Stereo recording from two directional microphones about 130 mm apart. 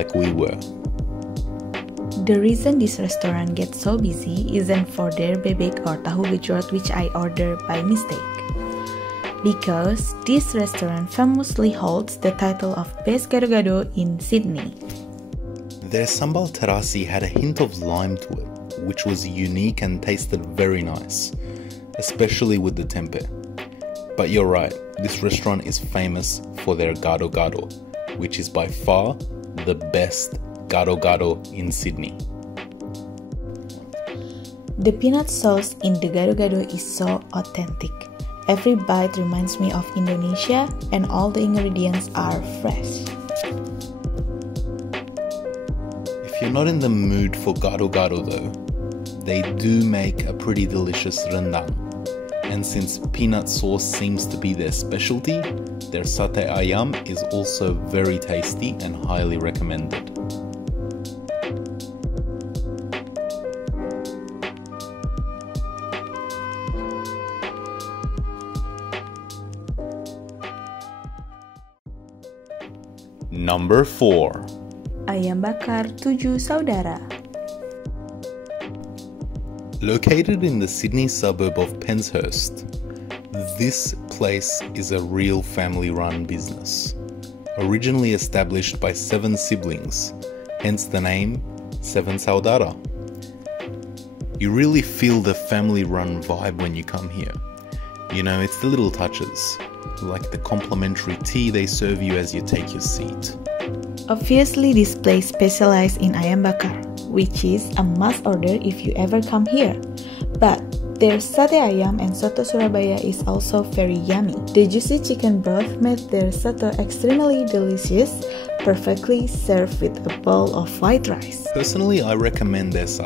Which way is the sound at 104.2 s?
60° left (ahead or behind).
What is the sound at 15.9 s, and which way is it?
Speech, 55° left (ahead or behind).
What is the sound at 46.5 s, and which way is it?
Speech, 40° left (ahead or behind).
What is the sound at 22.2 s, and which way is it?
Speech, 45° left (ahead or behind).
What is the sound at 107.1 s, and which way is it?
Speech, 50° left (ahead or behind).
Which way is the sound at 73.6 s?
45° left (ahead or behind).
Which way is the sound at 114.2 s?
30° left (ahead or behind).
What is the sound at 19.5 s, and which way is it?
Speech, 55° left (ahead or behind).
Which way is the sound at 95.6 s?
55° left (ahead or behind).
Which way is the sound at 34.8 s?
30° left (ahead or behind).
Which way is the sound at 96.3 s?
75° left (ahead or behind).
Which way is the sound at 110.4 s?
45° left (ahead or behind).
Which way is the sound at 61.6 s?
Centre (ahead or behind).